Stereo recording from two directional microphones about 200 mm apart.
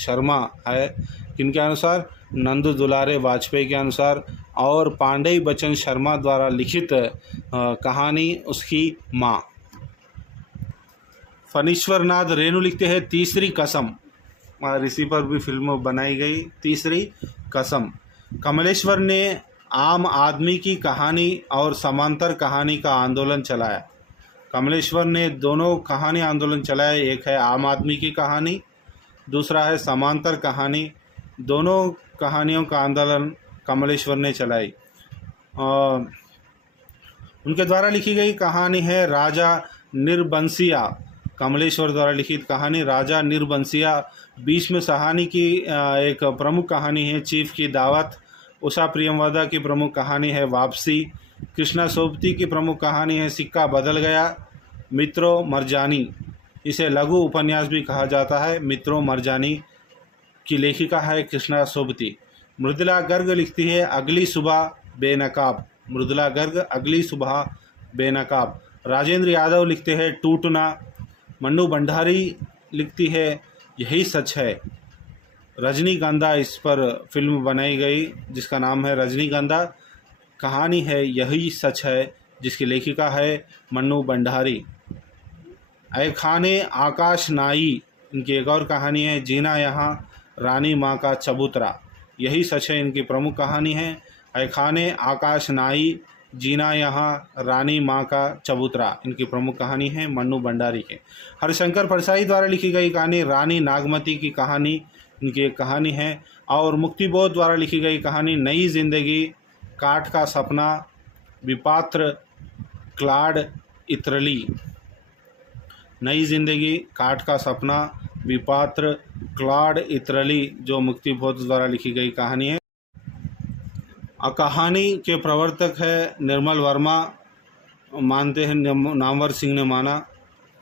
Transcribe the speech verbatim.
शर्मा है, किनके अनुसार, नंदू दुलारे वाजपेयी के अनुसार, और पांडेय बच्चन शर्मा द्वारा लिखित कहानी उसकी माँ। फणीश्वर नाथ रेणु लिखते हैं तीसरी कसम, इसी पर भी फिल्म बनाई गई, तीसरी कसम। कमलेश्वर ने आम आदमी की कहानी और समांतर कहानी का आंदोलन चलाया। कमलेश्वर ने दोनों कहानी आंदोलन चलाया, एक है आम आदमी की कहानी, दूसरा है समांतर कहानी। दोनों कहानियों का आंदोलन कमलेश्वर ने चलाई। और उनके द्वारा लिखी गई कहानी है राजा निर्बंसिया। कमलेश्वर द्वारा लिखित कहानी राजा निर्बंसिया। बीच में सहानी की एक प्रमुख कहानी है चीफ की दावत। उषा प्रियमवदा की प्रमुख कहानी है वापसी। कृष्णा सोबती की प्रमुख कहानी है सिक्का बदल गया। मित्रों मरजानी, इसे लघु उपन्यास भी कहा जाता है। मित्रों मरजानी की लेखिका है कृष्णा सोबती। मृदुला गर्ग लिखती है अगली सुबह बेनकाब। मृदुला गर्ग अगली सुबह बेनकाब। राजेंद्र यादव लिखते हैं टूटना। मन्नू भंडारी लिखती है यही सच है। रजनीगंधा, इस पर फिल्म बनाई गई जिसका नाम है रजनीगंधा। कहानी है यही सच है, जिसकी लेखिका है मन्नू भंडारी। ऐ खाने आकाश नाई, इनकी एक और कहानी है जीना यहाँ रानी माँ का चबूतरा। यही सच है इनकी प्रमुख कहानी है। ऐ खाने आकाश नाई जीना यहाँ रानी माँ का चबूतरा, इनकी प्रमुख कहानी है मन्नू भंडारी के। हरिशंकर परसाई द्वारा लिखी गई कहानी रानी नागमती की कहानी, इनकी एक कहानी है। और मुक्तिबोध द्वारा लिखी गई कहानी नई जिंदगी, काठ का सपना, विपात्र, क्लाड इतरली। नई जिंदगी, काठ का सपना, विपात्र, क्लाड इतरली, जो मुक्तिबोध द्वारा लिखी गई कहानी है। कहानी के प्रवर्तक है निर्मल वर्मा, मानते हैं नामवर सिंह ने माना।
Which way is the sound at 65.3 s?
25° left (ahead or behind).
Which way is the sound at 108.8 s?
30° left (ahead or behind).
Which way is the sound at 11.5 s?
25° left (ahead or behind).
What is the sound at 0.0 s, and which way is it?
A man's voice, 25° left (ahead or behind).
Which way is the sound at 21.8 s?
20° left (ahead or behind).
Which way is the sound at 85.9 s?
30° left (ahead or behind).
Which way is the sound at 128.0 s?
25° left (ahead or behind).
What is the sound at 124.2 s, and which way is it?
Speech, 25° left (ahead or behind).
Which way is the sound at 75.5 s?
25° left (ahead or behind).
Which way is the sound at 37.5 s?
20° left (ahead or behind).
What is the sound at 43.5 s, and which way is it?
Speech, 25° left (ahead or behind).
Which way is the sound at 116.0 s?
30° left (ahead or behind).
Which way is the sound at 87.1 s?
25° left (ahead or behind).